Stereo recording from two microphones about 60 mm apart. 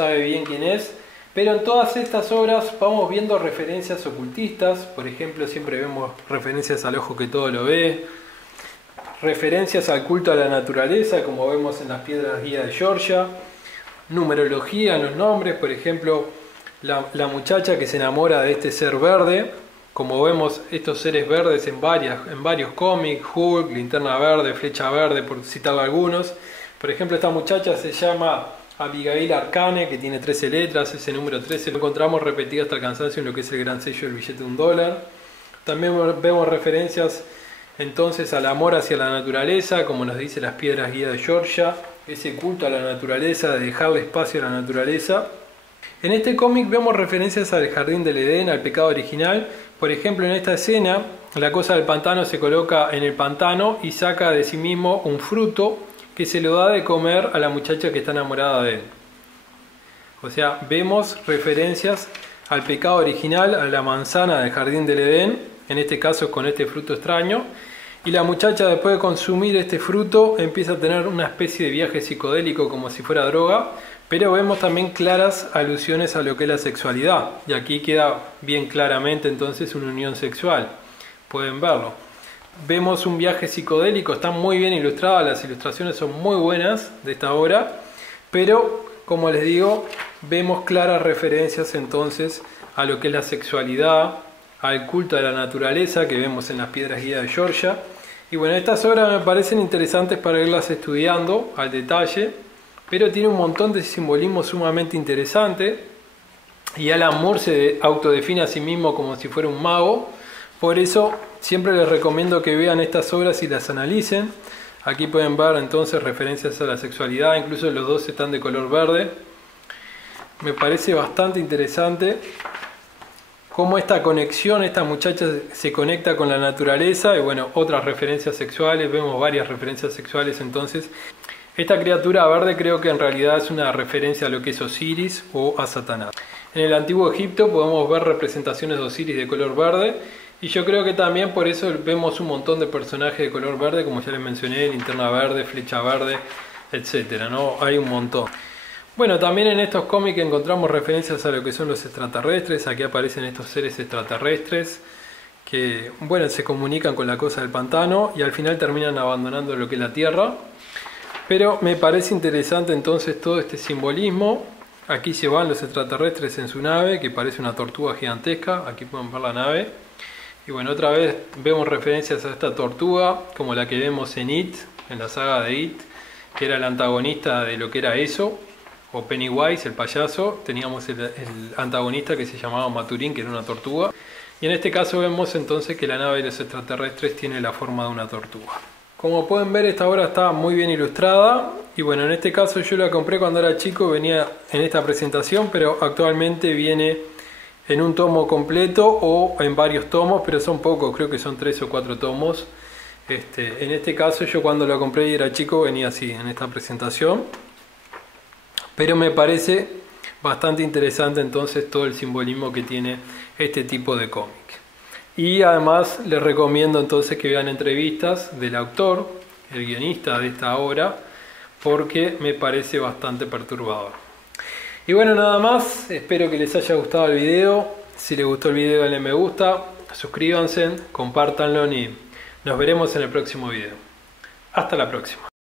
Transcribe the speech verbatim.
sabe bien quién es, pero en todas estas obras vamos viendo referencias ocultistas. Por ejemplo, siempre vemos referencias al ojo que todo lo ve, referencias al culto a la naturaleza, como vemos en las piedras guía de Georgia, numerología en los nombres, por ejemplo, la, la muchacha que se enamora de este ser verde, como vemos estos seres verdes en, varias, en varios cómics, Hulk, Linterna Verde, Flecha Verde, por citar algunos. Por ejemplo, esta muchacha se llama Abigail Arcane, que tiene trece letras, ese número trece lo encontramos repetido hasta el cansancio en lo que es el gran sello del billete de un dólar. También vemos referencias entonces al amor hacia la naturaleza, como nos dice las piedras guía de Georgia, ese culto a la naturaleza, de dejarle espacio a la naturaleza. En este cómic vemos referencias al jardín del Edén, al pecado original. Por ejemplo, en esta escena, la cosa del pantano se coloca en el pantano y saca de sí mismo un fruto que se lo da de comer a la muchacha que está enamorada de él. O sea, vemos referencias al pecado original, a la manzana del jardín del Edén, en este caso con este fruto extraño, y la muchacha, después de consumir este fruto, empieza a tener una especie de viaje psicodélico como si fuera droga, pero vemos también claras alusiones a lo que es la sexualidad, y aquí queda bien claramente entonces una unión sexual, pueden verlo. Vemos un viaje psicodélico, están muy bien ilustradas, las ilustraciones son muy buenas de esta obra, pero como les digo, vemos claras referencias entonces a lo que es la sexualidad, al culto a la naturaleza que vemos en las piedras guía de Georgia. Y bueno, estas obras me parecen interesantes para irlas estudiando al detalle, pero tiene un montón de simbolismo sumamente interesante, y Alan Moore se autodefine a sí mismo como si fuera un mago. Por eso siempre les recomiendo que vean estas obras y las analicen. Aquí pueden ver entonces referencias a la sexualidad, incluso los dos están de color verde. Me parece bastante interesante cómo esta conexión, esta muchacha se conecta con la naturaleza, y bueno, otras referencias sexuales, vemos varias referencias sexuales entonces. Esta criatura verde creo que en realidad es una referencia a lo que es Osiris o a Satanás. En el antiguo Egipto podemos ver representaciones de Osiris de color verde, y yo creo que también por eso vemos un montón de personajes de color verde, como ya les mencioné, Linterna Verde, Flecha Verde, etcétera, ¿no? Hay un montón. Bueno, también en estos cómics encontramos referencias a lo que son los extraterrestres. Aquí aparecen estos seres extraterrestres que, bueno, se comunican con la cosa del pantano y al final terminan abandonando lo que es la Tierra. Pero me parece interesante entonces todo este simbolismo. Aquí se van los extraterrestres en su nave, que parece una tortuga gigantesca. Aquí pueden ver la nave. Y bueno, otra vez vemos referencias a esta tortuga, como la que vemos en It, en la saga de It, que era el antagonista de lo que era eso, o Pennywise, el payaso. Teníamos el, el antagonista que se llamaba Maturín, que era una tortuga. Y en este caso vemos entonces que la nave de los extraterrestres tiene la forma de una tortuga. Como pueden ver, esta obra está muy bien ilustrada. Y bueno, en este caso yo la compré cuando era chico, venía en esta presentación, pero actualmente viene en un tomo completo o en varios tomos, pero son pocos, creo que son tres o cuatro tomos. Este, en este caso yo cuando la compré y era chico venía así, en esta presentación. Pero me parece bastante interesante entonces todo el simbolismo que tiene este tipo de cómic. Y además les recomiendo entonces que vean entrevistas del autor, el guionista de esta obra, porque me parece bastante perturbador. Y bueno, nada más, espero que les haya gustado el video. Si les gustó el video denle me gusta, suscríbanse, compártanlo y nos veremos en el próximo video. Hasta la próxima.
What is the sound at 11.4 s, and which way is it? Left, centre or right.
Speech, left.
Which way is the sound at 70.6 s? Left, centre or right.
Left.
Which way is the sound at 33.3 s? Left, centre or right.
Left.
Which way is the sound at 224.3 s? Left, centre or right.
Left.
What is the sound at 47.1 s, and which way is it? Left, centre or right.
Speech, left.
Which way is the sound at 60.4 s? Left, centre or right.
Left.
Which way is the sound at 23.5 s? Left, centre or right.
Centre.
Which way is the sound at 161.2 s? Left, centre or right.
Left.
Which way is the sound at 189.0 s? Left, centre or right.
Left.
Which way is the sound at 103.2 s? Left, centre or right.
Left.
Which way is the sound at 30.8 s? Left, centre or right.
Centre.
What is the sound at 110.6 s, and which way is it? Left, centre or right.
Speech, left.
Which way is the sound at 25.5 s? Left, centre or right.
Left.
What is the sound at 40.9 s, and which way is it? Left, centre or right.
Speech, left.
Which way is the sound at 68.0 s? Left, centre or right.
Left.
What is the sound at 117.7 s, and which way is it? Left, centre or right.
A man's voice, centre.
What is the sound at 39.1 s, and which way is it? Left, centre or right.
Speech, left.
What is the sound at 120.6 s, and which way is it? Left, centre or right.
Speech, left.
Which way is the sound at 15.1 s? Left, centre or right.
Left.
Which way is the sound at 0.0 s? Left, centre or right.
Left.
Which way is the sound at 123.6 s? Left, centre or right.
Left.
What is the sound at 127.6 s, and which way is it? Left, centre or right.
A man's voice, left.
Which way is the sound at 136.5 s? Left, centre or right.
Left.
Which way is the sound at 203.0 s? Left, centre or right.
Left.